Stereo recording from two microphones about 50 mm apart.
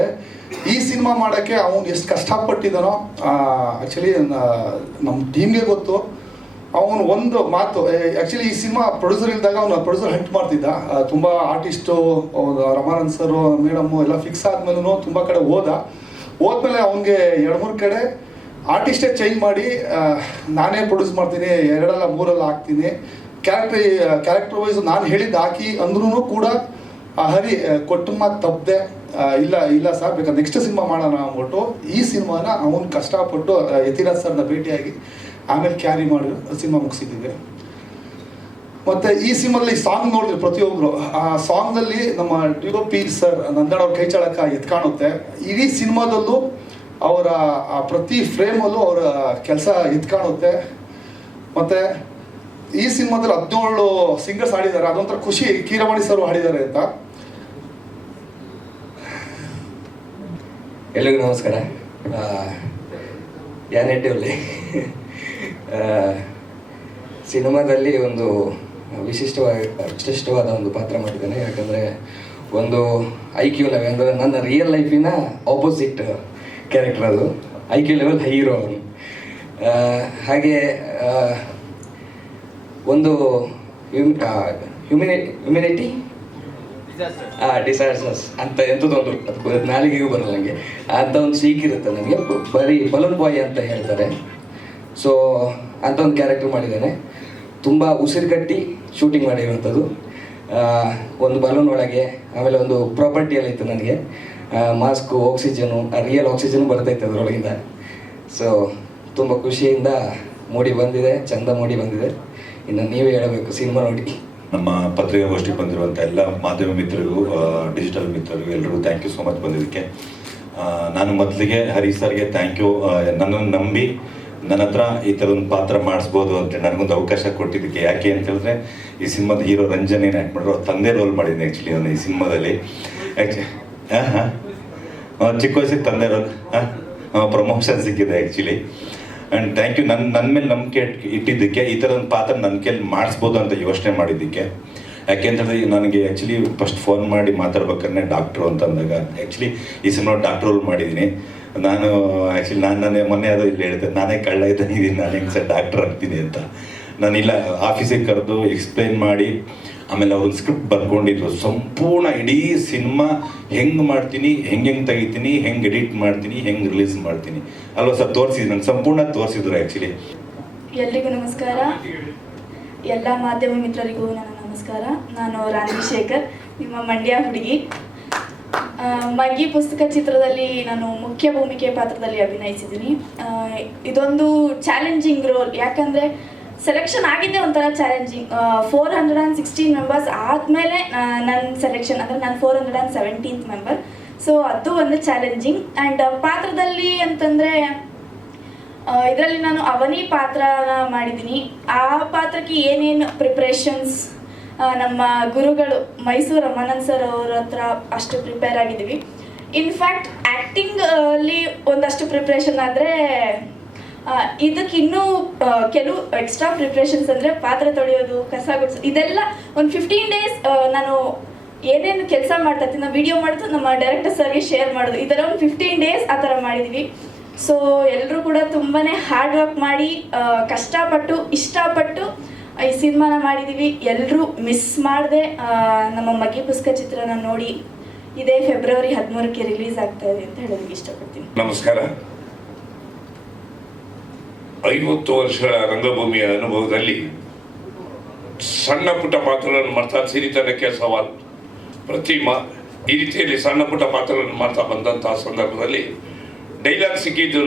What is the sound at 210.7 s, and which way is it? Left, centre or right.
A woman's voice, centre.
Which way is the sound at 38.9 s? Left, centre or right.
Centre.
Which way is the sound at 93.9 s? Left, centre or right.
Centre.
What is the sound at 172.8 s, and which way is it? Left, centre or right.
A woman's voice, centre.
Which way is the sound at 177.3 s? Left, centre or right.
Centre.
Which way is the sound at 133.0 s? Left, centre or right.
Centre.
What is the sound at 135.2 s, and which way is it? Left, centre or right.
A man's voice, centre.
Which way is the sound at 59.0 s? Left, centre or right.
Centre.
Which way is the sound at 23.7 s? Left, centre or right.
Centre.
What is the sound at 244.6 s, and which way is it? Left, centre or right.
Speech, centre.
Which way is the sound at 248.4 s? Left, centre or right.
Centre.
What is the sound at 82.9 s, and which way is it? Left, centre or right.
A man's voice, centre.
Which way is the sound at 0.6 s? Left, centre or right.
Centre.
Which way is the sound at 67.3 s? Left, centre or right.
Centre.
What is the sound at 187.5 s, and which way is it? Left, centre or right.
A woman's voice, centre.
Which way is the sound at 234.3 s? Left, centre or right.
Centre.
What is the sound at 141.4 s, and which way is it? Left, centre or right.
A man's voice, centre.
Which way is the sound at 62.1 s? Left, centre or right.
Centre.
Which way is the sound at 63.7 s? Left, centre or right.
Centre.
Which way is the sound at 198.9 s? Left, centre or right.
Centre.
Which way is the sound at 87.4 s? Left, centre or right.
Centre.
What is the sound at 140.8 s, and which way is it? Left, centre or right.
A man's voice, centre.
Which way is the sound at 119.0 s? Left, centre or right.
Centre.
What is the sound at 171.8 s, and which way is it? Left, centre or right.
Speech, centre.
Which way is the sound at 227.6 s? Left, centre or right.
Centre.